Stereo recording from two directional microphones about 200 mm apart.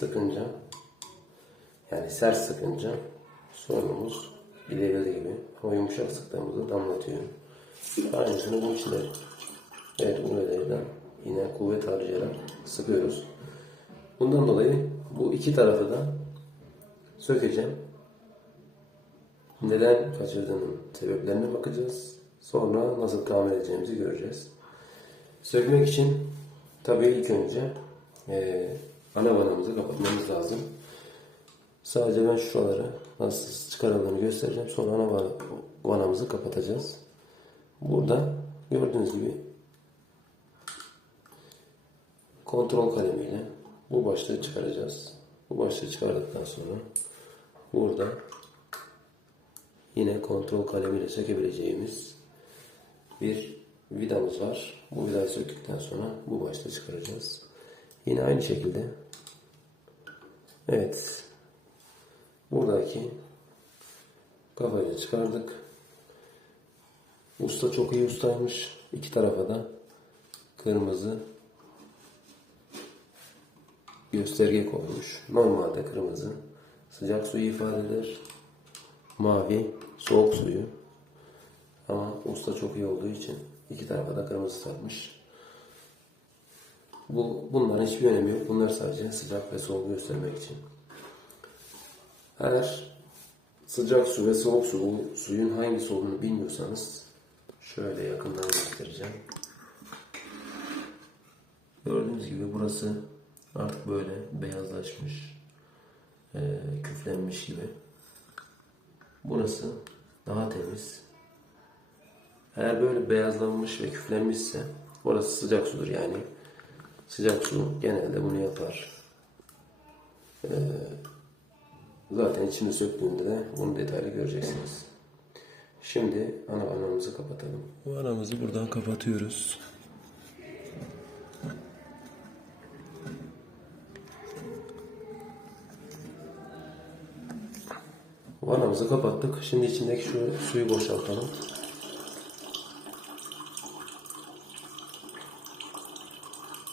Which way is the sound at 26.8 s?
15° left (ahead or behind).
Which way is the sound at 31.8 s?
15° left (ahead or behind).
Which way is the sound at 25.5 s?
35° left (ahead or behind).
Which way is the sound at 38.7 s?
20° left (ahead or behind).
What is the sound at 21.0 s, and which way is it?
Speech, 15° left (ahead or behind).